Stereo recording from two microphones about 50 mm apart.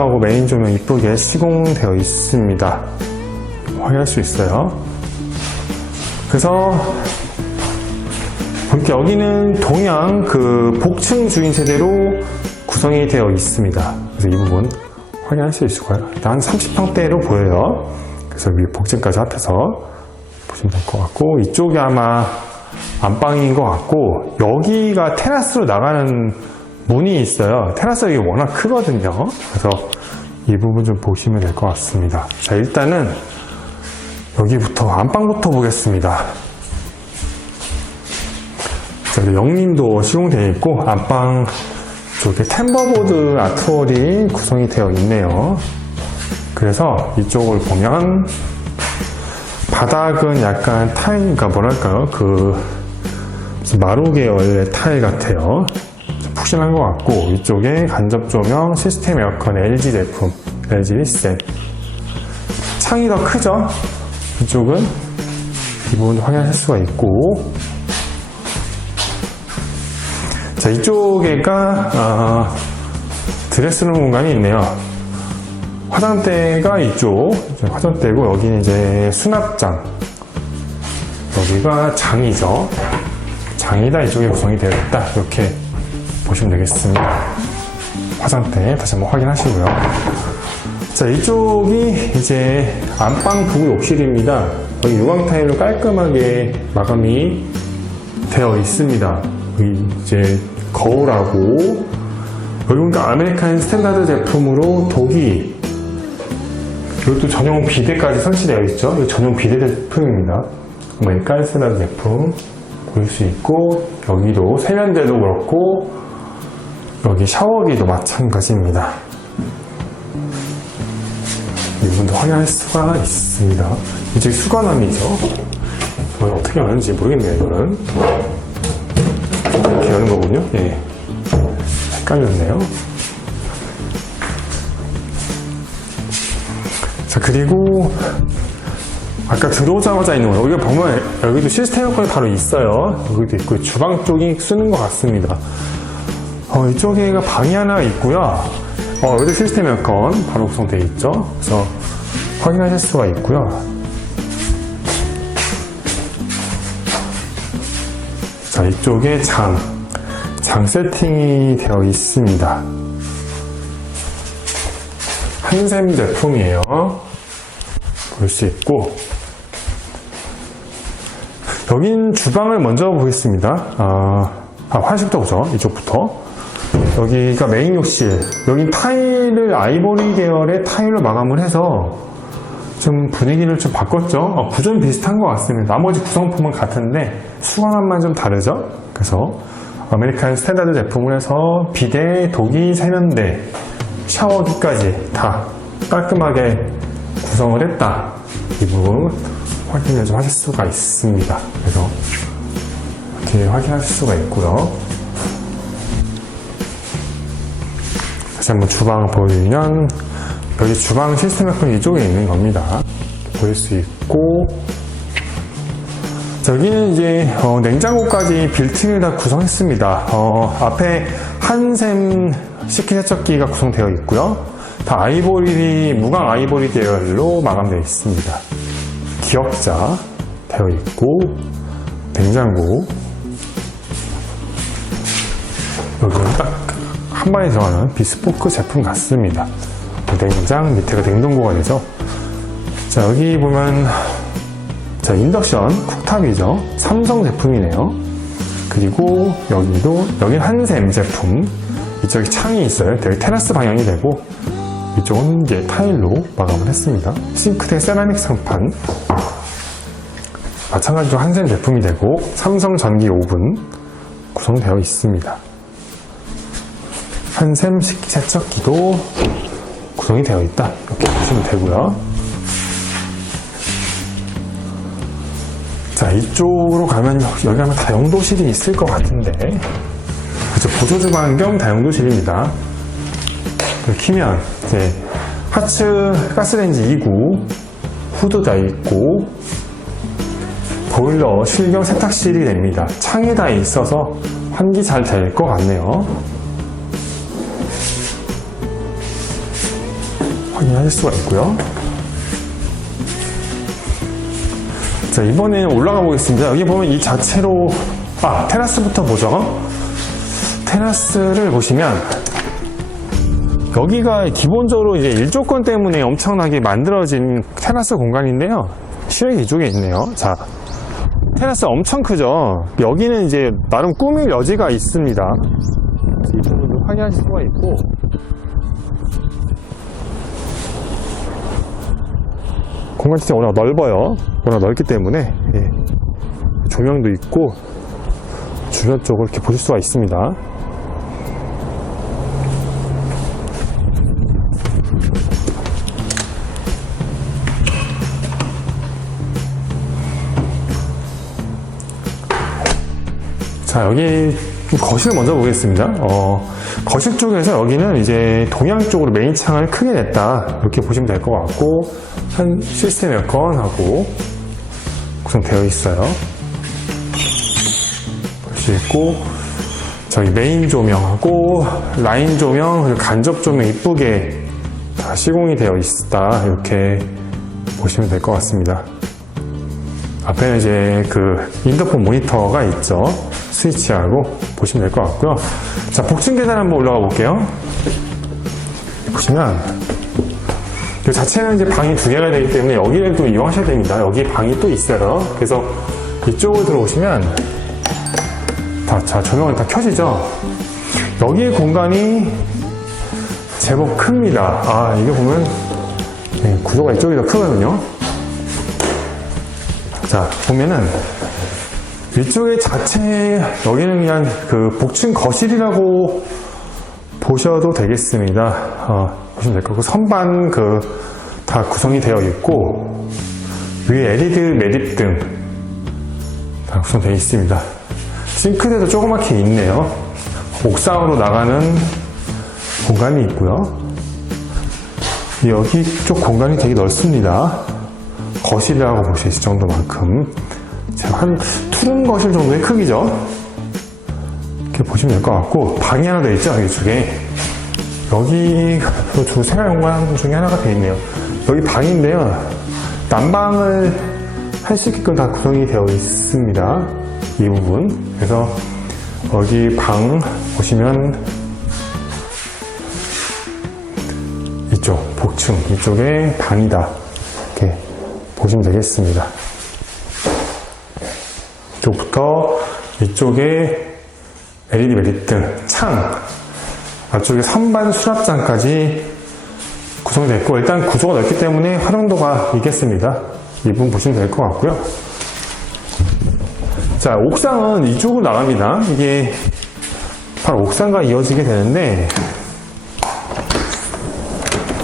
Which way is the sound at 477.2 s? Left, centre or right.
Left.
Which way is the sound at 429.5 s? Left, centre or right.
Left.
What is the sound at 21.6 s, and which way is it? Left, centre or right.
Speech, left.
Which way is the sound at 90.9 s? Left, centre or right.
Left.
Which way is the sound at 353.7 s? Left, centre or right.
Left.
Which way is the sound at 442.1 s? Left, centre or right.
Left.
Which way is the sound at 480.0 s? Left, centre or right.
Left.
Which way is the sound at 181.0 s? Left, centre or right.
Left.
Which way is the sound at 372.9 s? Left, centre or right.
Left.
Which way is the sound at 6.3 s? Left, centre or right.
Left.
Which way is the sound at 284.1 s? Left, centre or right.
Left.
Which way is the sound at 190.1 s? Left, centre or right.
Left.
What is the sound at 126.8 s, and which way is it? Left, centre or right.
Speech, left.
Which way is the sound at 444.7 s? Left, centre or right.
Left.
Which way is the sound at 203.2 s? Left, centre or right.
Left.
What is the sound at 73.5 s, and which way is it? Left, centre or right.
Speech, left.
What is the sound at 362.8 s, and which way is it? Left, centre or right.
Speech, left.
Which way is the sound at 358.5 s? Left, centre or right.
Left.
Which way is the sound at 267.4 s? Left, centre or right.
Left.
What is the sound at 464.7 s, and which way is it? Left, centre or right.
Music, left.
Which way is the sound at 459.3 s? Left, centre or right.
Left.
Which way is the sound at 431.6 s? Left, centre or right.
Centre.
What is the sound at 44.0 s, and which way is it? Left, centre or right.
Speech, left.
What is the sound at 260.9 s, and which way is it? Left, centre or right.
Speech, left.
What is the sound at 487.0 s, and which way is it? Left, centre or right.
Speech, left.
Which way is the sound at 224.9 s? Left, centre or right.
Left.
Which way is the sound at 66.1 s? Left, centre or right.
Left.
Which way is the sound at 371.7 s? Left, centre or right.
Left.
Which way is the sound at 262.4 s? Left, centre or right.
Left.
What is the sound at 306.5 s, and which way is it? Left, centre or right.
Speech, left.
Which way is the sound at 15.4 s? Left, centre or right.
Left.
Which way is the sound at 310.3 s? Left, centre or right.
Left.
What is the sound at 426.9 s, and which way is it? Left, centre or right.
Speech, left.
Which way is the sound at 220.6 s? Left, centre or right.
Left.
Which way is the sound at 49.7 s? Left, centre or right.
Left.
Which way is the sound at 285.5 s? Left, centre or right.
Left.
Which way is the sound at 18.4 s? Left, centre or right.
Left.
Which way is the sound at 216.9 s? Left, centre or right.
Left.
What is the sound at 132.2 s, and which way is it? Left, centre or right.
Speech, left.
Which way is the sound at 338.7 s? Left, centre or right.
Left.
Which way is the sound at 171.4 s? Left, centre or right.
Left.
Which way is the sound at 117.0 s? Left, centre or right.
Left.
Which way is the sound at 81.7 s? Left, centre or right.
Centre.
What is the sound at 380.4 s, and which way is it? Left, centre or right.
Speech, left.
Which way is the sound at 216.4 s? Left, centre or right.
Left.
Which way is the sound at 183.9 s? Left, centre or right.
Left.